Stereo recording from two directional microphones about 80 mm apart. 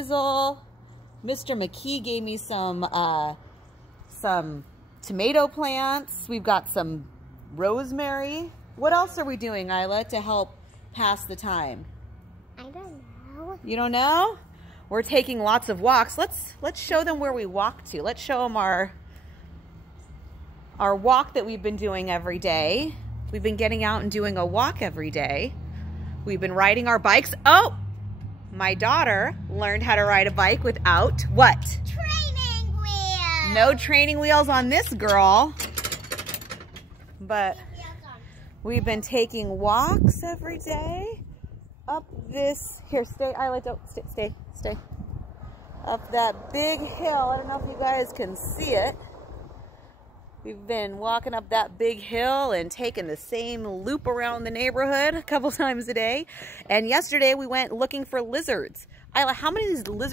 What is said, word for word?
Mister McKee gave me some uh, some tomato plants. We've got some rosemary. What else are we doing, Isla, to help pass the time? I don't know. You don't know? We're taking lots of walks. Let's let's show them where we walk to. Let's show them our our walk that we've been doing every day. We've been getting out and doing a walk every day. We've been riding our bikes. Oh, my daughter learned how to ride a bike without what? Training wheels. No training wheels on this girl. But we've been taking walks every day up this, here, stay, Isla, don't, stay, stay, stay. Up that big hill. I don't know if you guys can see it. We've been walking up that big hill and taking the same loop around the neighborhood a couple times a day. And yesterday we went looking for lizards. Isla, how many lizards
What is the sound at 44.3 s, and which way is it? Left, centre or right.
Speech, left.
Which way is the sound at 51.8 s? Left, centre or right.
Centre.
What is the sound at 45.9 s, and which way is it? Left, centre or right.
Speech, left.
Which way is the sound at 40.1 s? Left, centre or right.
Left.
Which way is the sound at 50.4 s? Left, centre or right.
Left.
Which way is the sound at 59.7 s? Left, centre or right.
Left.